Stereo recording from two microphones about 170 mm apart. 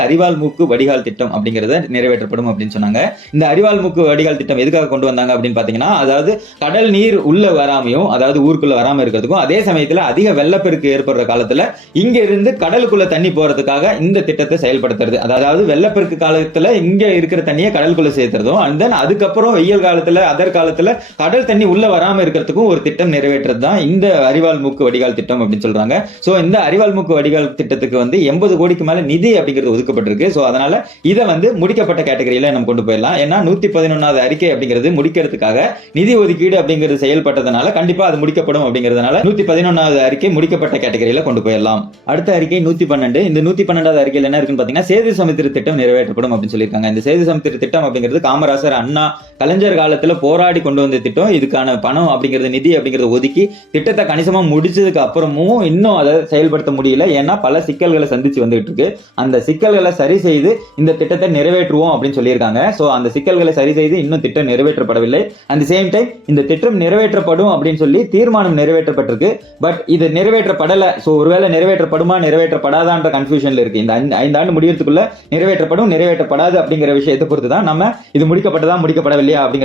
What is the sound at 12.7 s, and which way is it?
A man's voice, 40° right (ahead or behind).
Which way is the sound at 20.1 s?
50° right (ahead or behind).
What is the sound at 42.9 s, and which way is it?
Speech, 35° right (ahead or behind).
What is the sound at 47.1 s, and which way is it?
Speech, 35° right (ahead or behind).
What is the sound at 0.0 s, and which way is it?
A man's voice, 35° right (ahead or behind).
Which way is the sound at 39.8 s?
40° right (ahead or behind).